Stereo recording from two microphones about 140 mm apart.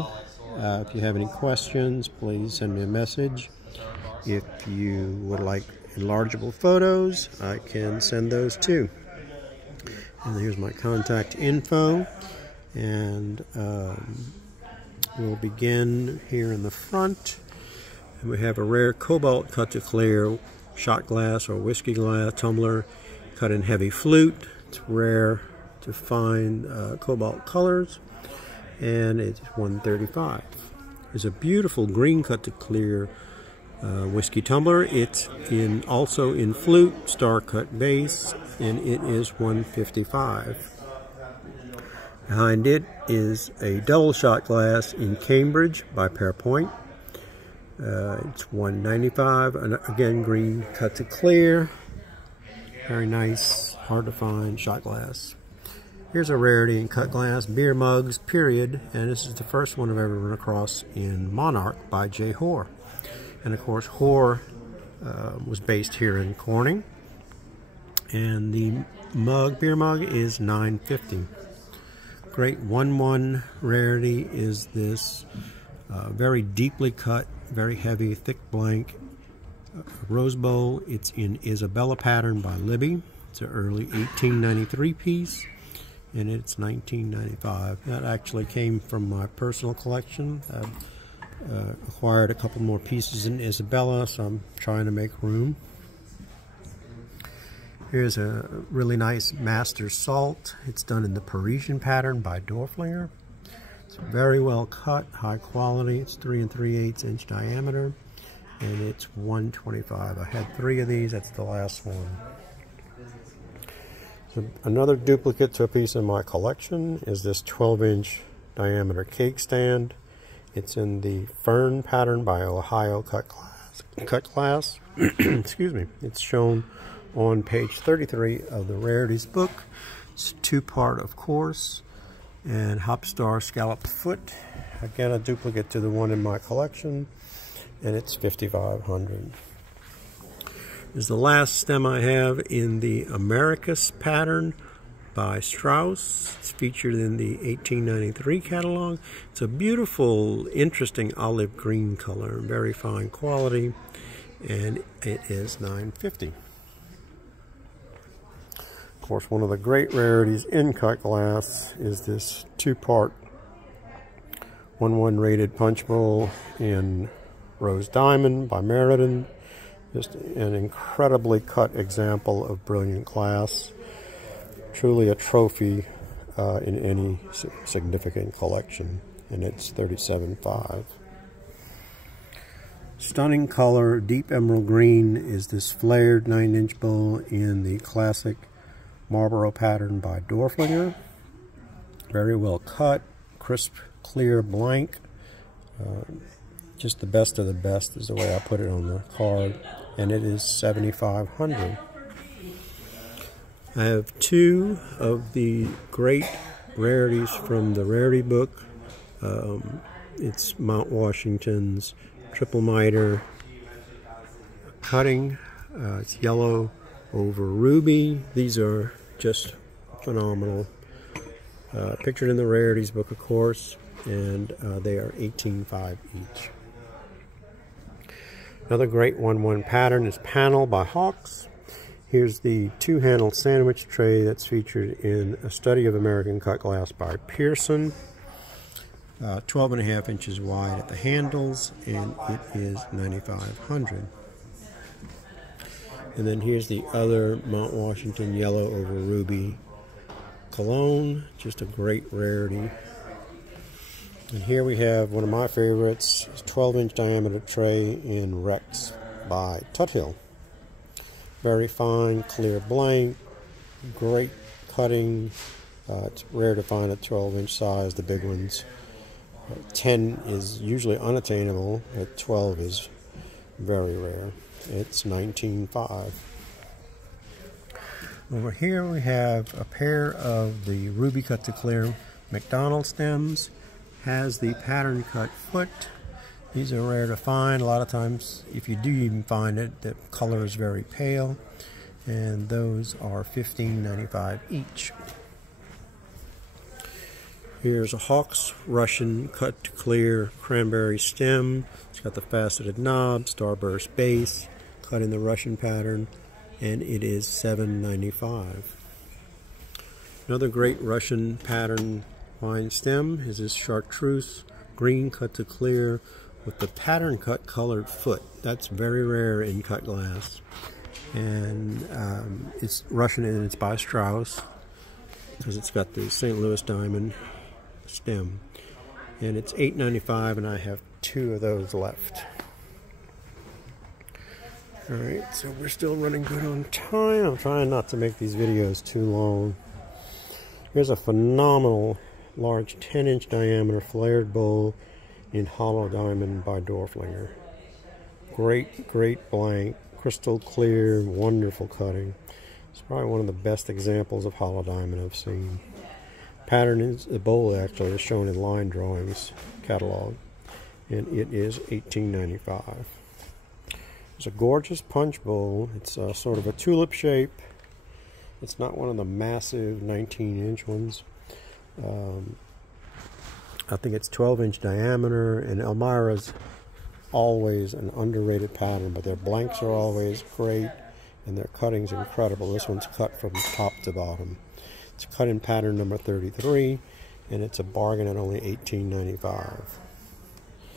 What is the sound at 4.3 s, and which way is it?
Speech, 20° left (ahead or behind).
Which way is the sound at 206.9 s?
50° left (ahead or behind).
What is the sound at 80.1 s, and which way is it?
Speech, 50° left (ahead or behind).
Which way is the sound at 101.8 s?
10° left (ahead or behind).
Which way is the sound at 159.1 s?
20° left (ahead or behind).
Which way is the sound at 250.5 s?
50° left (ahead or behind).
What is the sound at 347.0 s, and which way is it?
Speech, 40° left (ahead or behind).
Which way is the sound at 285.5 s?
30° left (ahead or behind).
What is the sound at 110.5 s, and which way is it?
Speech, 20° left (ahead or behind).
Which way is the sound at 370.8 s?
40° left (ahead or behind).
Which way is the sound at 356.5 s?
90° left.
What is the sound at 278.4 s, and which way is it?
Speech, 20° left (ahead or behind).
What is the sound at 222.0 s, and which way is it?
Speech, 45° left (ahead or behind).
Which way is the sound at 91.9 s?
50° left (ahead or behind).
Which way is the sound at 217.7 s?
40° left (ahead or behind).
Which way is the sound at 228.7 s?
5° left (ahead or behind).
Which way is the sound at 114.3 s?
25° left (ahead or behind).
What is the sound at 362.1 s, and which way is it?
Speech, 85° left.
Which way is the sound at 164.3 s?
35° left (ahead or behind).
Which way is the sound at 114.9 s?
25° left (ahead or behind).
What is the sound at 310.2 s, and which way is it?
Speech, 45° left (ahead or behind).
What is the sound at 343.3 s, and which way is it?
Speech, 90° left.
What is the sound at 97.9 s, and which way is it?
Speech, 25° left (ahead or behind).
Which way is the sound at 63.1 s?
40° left (ahead or behind).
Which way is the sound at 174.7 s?
40° left (ahead or behind).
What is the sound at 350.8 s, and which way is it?
Speech, 90° left.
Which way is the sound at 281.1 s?
35° left (ahead or behind).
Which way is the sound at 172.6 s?
55° left (ahead or behind).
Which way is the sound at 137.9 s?
30° left (ahead or behind).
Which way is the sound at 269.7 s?
45° left (ahead or behind).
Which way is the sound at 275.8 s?
35° left (ahead or behind).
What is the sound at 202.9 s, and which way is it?
Mechanisms, 55° left (ahead or behind).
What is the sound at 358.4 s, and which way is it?
Speech, 90° left.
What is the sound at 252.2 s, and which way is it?
Speech, 30° left (ahead or behind).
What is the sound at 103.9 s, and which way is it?
Speech, 30° left (ahead or behind).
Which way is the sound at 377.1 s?
40° left (ahead or behind).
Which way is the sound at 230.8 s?
15° right (ahead or behind).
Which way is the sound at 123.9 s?
Centre (ahead or behind).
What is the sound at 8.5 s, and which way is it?
Speech, 90° right.